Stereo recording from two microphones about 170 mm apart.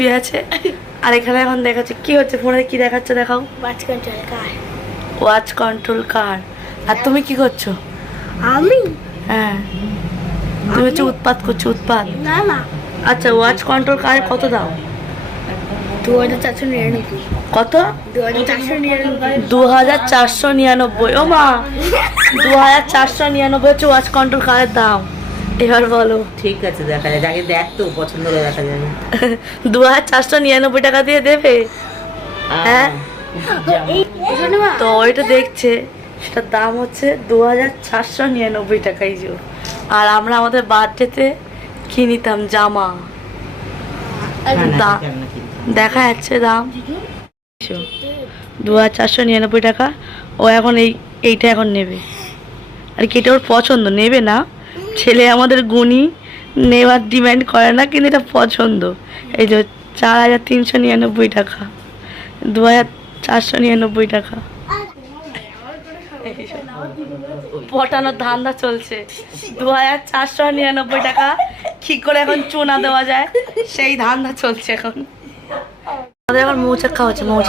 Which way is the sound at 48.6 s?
5° right (ahead or behind).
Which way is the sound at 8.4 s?
Centre (ahead or behind).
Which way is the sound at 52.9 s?
Centre (ahead or behind).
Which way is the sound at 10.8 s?
20° right (ahead or behind).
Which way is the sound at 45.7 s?
Centre (ahead or behind).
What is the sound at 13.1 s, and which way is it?
A woman's voice, 20° right (ahead or behind).